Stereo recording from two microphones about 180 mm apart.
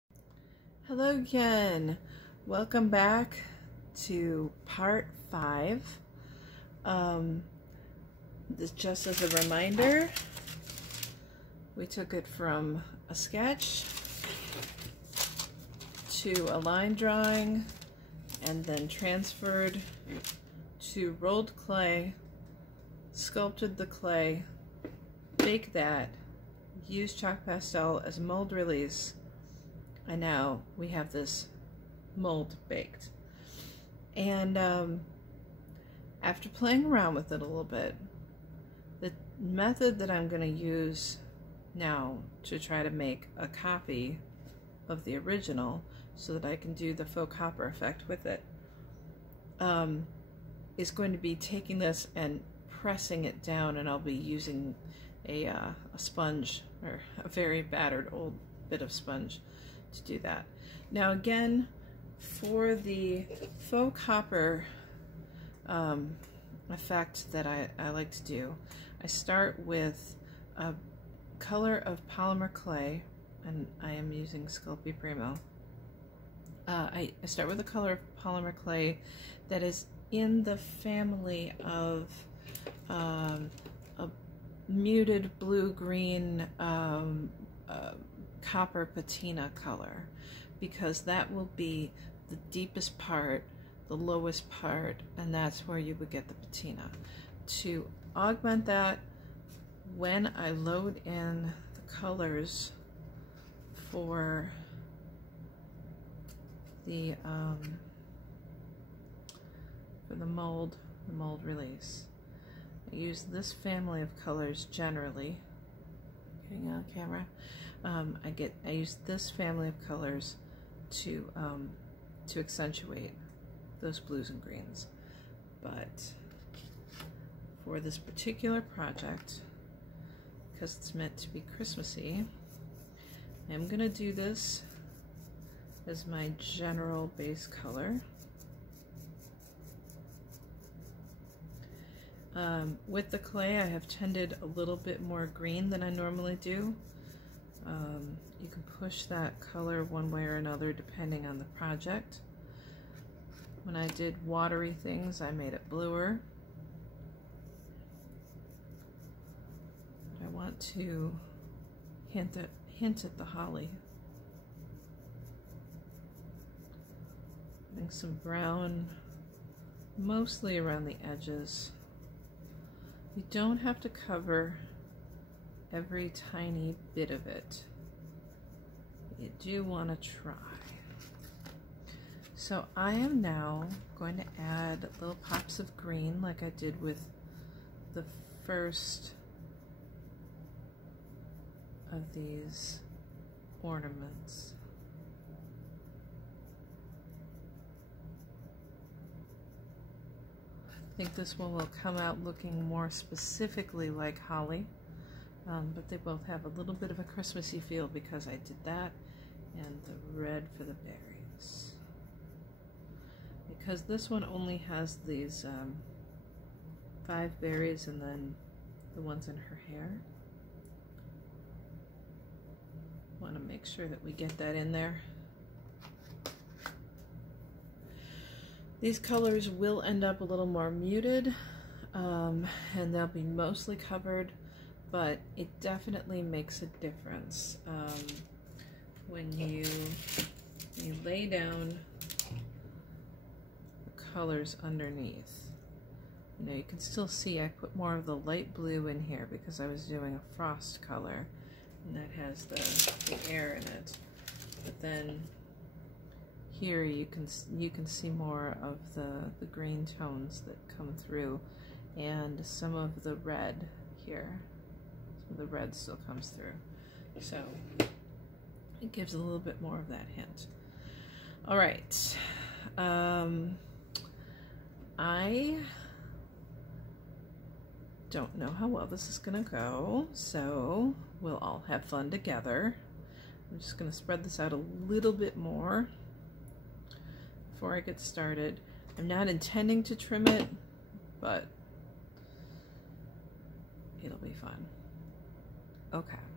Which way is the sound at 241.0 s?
50° left (ahead or behind).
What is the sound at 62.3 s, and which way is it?
Speech, 50° left (ahead or behind).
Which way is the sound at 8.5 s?
40° left (ahead or behind).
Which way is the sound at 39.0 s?
30° left (ahead or behind).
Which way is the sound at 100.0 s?
25° left (ahead or behind).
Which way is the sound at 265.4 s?
25° left (ahead or behind).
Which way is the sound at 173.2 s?
30° left (ahead or behind).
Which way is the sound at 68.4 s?
30° left (ahead or behind).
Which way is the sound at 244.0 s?
30° left (ahead or behind).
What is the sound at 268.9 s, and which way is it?
Speech, 30° left (ahead or behind).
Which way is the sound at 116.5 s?
25° left (ahead or behind).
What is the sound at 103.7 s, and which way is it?
Speech, 25° left (ahead or behind).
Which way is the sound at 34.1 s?
30° left (ahead or behind).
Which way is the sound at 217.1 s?
25° left (ahead or behind).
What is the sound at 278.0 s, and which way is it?
Speech, 25° left (ahead or behind).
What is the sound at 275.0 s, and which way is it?
A woman's voice, 25° left (ahead or behind).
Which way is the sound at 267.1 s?
40° left (ahead or behind).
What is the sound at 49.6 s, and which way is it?
Speech, 30° left (ahead or behind).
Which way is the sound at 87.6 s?
30° left (ahead or behind).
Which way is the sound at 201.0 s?
25° left (ahead or behind).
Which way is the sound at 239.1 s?
50° left (ahead or behind).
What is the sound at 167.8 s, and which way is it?
Speech, 25° left (ahead or behind).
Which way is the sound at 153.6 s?
25° left (ahead or behind).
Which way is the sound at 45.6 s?
30° left (ahead or behind).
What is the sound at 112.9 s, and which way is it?
Speech, 25° left (ahead or behind).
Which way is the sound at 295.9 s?
30° left (ahead or behind).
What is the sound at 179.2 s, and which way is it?
Speech, 30° left (ahead or behind).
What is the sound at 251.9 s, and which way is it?
Speech, 45° left (ahead or behind).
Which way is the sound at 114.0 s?
20° left (ahead or behind).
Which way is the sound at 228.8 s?
35° left (ahead or behind).